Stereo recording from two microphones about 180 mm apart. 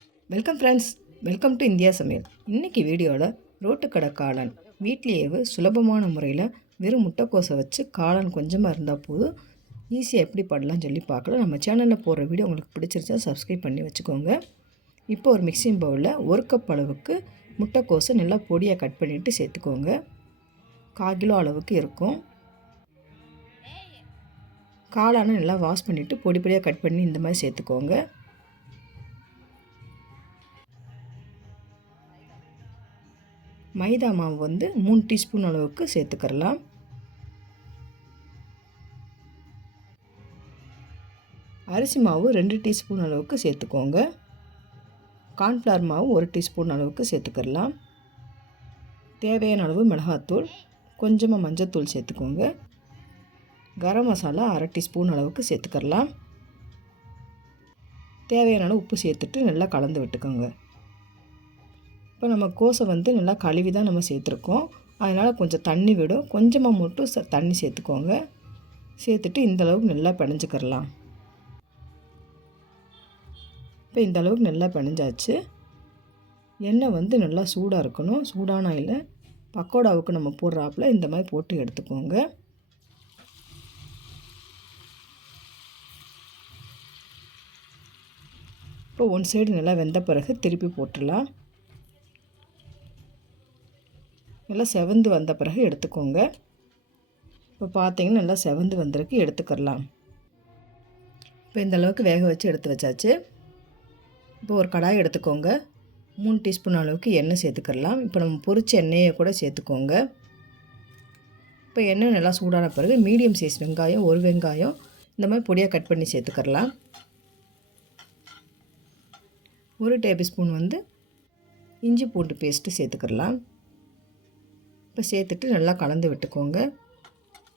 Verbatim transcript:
Welcome friends, welcome to India சமையல். இன்றைக்கி வீடியோவில் ரோட்டுக்கடை காளான் வீட்லேயே சுலபமான முறையில் வெறும் முட்டைக்கோசை வச்சு காளான் கொஞ்சமாக இருந்தால் போதும் ஈஸியாக எப்படி பண்ணலாம்னு சொல்லி பார்க்கலாம். நம்ம சேனலில் போடுற வீடியோ உங்களுக்கு பிடிச்சிருச்சா சப்ஸ்கிரைப் பண்ணி வச்சுக்கோங்க. இப்போ ஒரு மிக்சிங் பவுலில் ஒரு கப் அளவுக்கு முட்டைக்கோசை நல்லா பொடியாக கட் பண்ணிவிட்டு சேர்த்துக்கோங்க. கால் கிலோ அளவுக்கு இருக்கும். காளானை நல்லா வாஷ் பண்ணிவிட்டு பொடி பொடியாக கட் பண்ணி இந்த மாதிரி சேர்த்துக்கோங்க. மைதா மாவு வந்து மூணு டீஸ்பூன் அளவுக்கு சேர்த்துக்கிறலாம். அரிசி மாவு ரெண்டு டீஸ்பூன் அளவுக்கு சேர்த்துக்கோங்க. கார்ன்ஃப்ளவர் மாவு ஒரு டீஸ்பூன் அளவுக்கு சேர்த்துக்கிறலாம். தேவையான அளவு மிளகாத்தூள், கொஞ்சமாக மஞ்சத்தூள் சேர்த்துக்கோங்க. கரம் மசாலா அரை டீஸ்பூன் அளவுக்கு சேர்த்துக்கிறலாம். தேவையான அளவு உப்பு சேர்த்துட்டு நல்லா கலந்து விட்டுக்கோங்க. இப்போ நம்ம கோஸை வந்து நல்லா கழுவி தான் நம்ம சேர்த்துருக்கோம். அதனால் கொஞ்சம் தண்ணி விடும். கொஞ்சமாக மட்டும் ச தண்ணி சேர்த்துக்கோங்க. சேர்த்துட்டு இந்தளவுக்கு நல்லா பிணைஞ்சிக்கிறலாம். இப்போ இந்தளவுக்கு நல்லா பிணைஞ்சாச்சு. எண்ணெய் வந்து நல்லா சூடாக இருக்கணும். சூடான ஆயில் பக்கோடாவுக்கு நம்ம போடுறாப்புல இந்த மாதிரி போட்டு எடுத்துக்கோங்க. இப்போ ஒன் சைடு நல்லா வெந்த பிறகு திருப்பி போட்டுடலாம். நல்லா செவந்து வந்த பிறகு எடுத்துக்கோங்க. இப்போ பார்த்தீங்கன்னா நல்லா செவந்து வந்திருக்கு, எடுத்துக்கிறலாம். இப்போ இந்த அளவுக்கு வேக வச்சு எடுத்து வச்சாச்சு. இப்போ ஒரு கடாய் எடுத்துக்கோங்க. மூணு டீஸ்பூன் அளவுக்கு எண்ணெய் சேர்த்துக்கிறலாம். இப்போ நம்ம பொரிச்ச எண்ணெயை கூட சேர்த்துக்கோங்க. இப்போ எண்ணெய் நல்லா சூடான பிறகு மீடியம் சைஸ் வெங்காயம் ஒரு வெங்காயம் இந்த மாதிரி பொடியாக கட் பண்ணி சேர்த்துக்கிறலாம். ஒரு டேபிள் ஸ்பூன் வந்து இஞ்சி பூண்டு பேஸ்ட்டு சேர்த்துக்கிறலாம். இப்போ சேர்த்துட்டு நல்லா கலந்து விட்டுக்கோங்க.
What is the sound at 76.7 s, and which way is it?
Speech, 40° right (ahead or behind).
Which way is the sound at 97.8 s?
40° right (ahead or behind).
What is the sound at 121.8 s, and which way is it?
Speech, 45° right (ahead or behind).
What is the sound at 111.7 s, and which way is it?
Speech, 45° right (ahead or behind).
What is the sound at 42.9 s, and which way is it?
Speech, 45° right (ahead or behind).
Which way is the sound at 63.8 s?
45° right (ahead or behind).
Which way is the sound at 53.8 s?
45° right (ahead or behind).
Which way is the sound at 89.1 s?
45° right (ahead or behind).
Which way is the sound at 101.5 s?
40° right (ahead or behind).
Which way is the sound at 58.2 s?
45° right (ahead or behind).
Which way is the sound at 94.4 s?
45° right (ahead or behind).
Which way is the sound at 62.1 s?
45° right (ahead or behind).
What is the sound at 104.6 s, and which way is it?
Speech, 45° right (ahead or behind).